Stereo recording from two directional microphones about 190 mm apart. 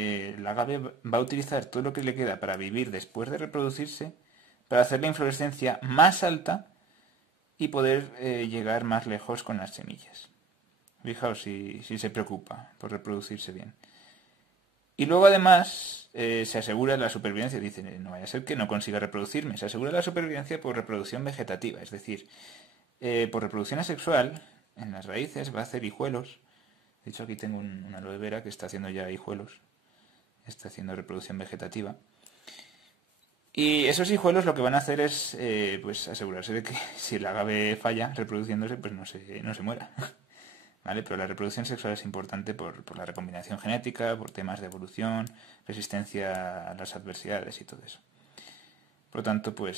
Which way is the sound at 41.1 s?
25° left (ahead or behind).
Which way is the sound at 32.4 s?
Centre (ahead or behind).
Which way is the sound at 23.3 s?
25° left (ahead or behind).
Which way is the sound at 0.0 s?
20° left (ahead or behind).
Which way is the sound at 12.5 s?
25° left (ahead or behind).